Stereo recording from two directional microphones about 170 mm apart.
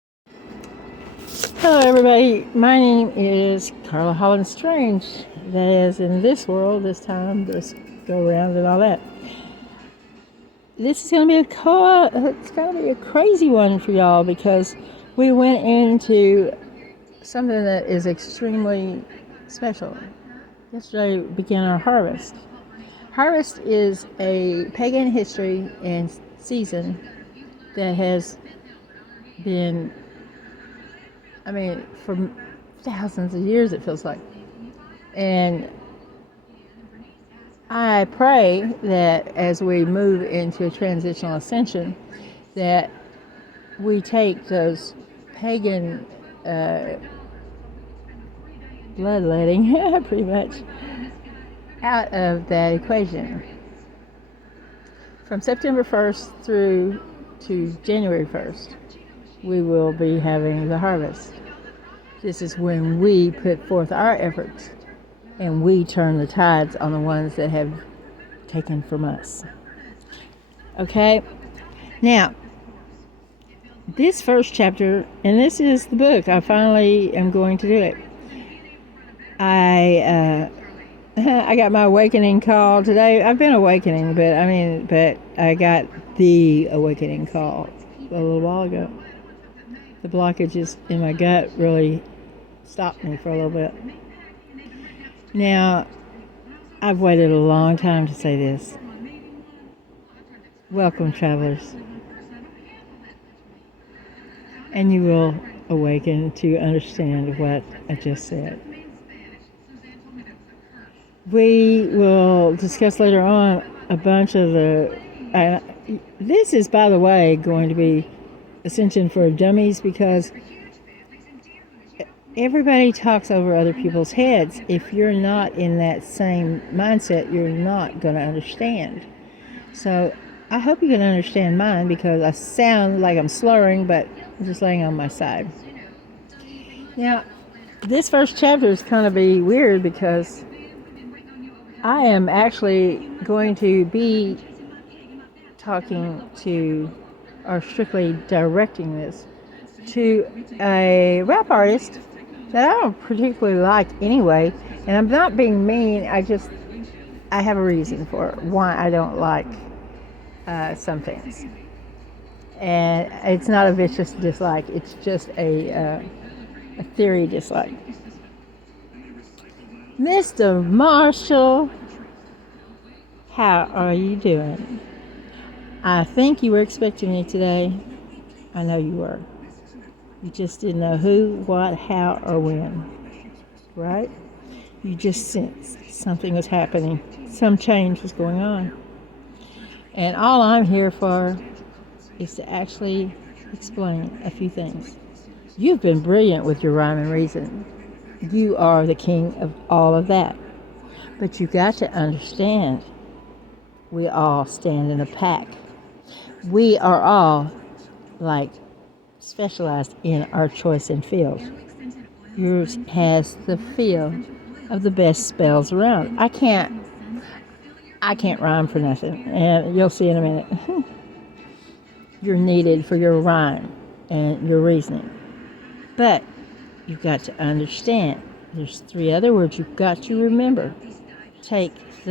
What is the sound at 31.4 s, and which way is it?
A woman's voice, 20° left (ahead or behind).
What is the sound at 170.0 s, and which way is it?
Speech, 25° left (ahead or behind).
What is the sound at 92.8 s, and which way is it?
Speech, 45° left (ahead or behind).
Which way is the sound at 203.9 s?
25° left (ahead or behind).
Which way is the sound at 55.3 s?
20° left (ahead or behind).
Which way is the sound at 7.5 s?
25° left (ahead or behind).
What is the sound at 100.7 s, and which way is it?
Speech, 45° left (ahead or behind).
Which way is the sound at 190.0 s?
30° left (ahead or behind).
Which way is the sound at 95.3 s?
45° left (ahead or behind).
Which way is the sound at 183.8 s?
40° left (ahead or behind).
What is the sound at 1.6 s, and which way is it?
Speech, 25° left (ahead or behind).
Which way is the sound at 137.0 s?
55° left (ahead or behind).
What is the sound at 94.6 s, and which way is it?
Vehicle, 45° left (ahead or behind).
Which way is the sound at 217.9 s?
25° left (ahead or behind).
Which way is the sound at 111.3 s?
45° left (ahead or behind).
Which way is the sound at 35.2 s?
25° left (ahead or behind).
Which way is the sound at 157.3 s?
15° left (ahead or behind).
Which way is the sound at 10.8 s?
30° left (ahead or behind).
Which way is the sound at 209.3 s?
30° left (ahead or behind).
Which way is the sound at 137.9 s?
30° left (ahead or behind).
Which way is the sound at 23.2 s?
25° left (ahead or behind).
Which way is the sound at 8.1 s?
40° left (ahead or behind).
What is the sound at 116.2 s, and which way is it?
Speech, 45° left (ahead or behind).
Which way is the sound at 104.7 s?
45° left (ahead or behind).